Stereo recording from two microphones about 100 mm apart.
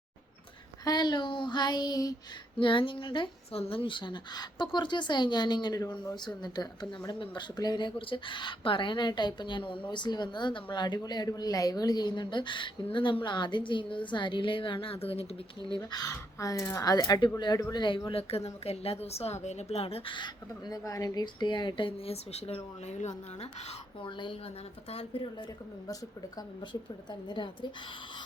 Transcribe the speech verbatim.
Hello, hi. ഞാൻ നിങ്ങളുടെ സ്വന്തം നിഷാന. അപ്പോൾ കുറച്ച് ദിവസമായി ഞാനിങ്ങനെ ഒരു ഓൺ വോയിസ് വന്നിട്ട്. അപ്പം നമ്മുടെ മെമ്പർഷിപ്പ് ലൈവിനെ കുറിച്ച് പറയാനായിട്ടാണ് ഇപ്പം ഞാൻ ഓൺ വോയിസിൽ വന്നത്. നമ്മൾ അടിപൊളി അടിപൊളി ലൈവുകൾ ചെയ്യുന്നുണ്ട്. ഇന്ന് നമ്മൾ ആദ്യം ചെയ്യുന്നത് സാരി ലൈവാണ്. അത് കഴിഞ്ഞിട്ട് ബിക്കിനി ലൈവ്. അത് അടിപൊളി അടിപൊളി ലൈവുകളൊക്കെ നമുക്ക് എല്ലാ ദിവസവും അവൈലബിൾ ആണ്. അപ്പം ഇന്ന് വാലൻറ്റൈൻസ് ഡേ ആയിട്ട് ഇന്ന് ഞാൻ സ്പെഷ്യൽ ഒരു ഓൺലൈനിൽ വന്നാണ് ഓൺലൈനിൽ വന്നാണ് അപ്പോൾ താല്പര്യമുള്ളവരൊക്കെ മെമ്പർഷിപ്പ് എടുക്കാം. മെമ്പർഷിപ്പ് എടുത്താൽ ഇന്ന് രാത്രി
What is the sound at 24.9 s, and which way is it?
Speech, 75° left (ahead or behind).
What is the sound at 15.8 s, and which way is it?
Speech, 35° left (ahead or behind).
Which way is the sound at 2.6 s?
55° left (ahead or behind).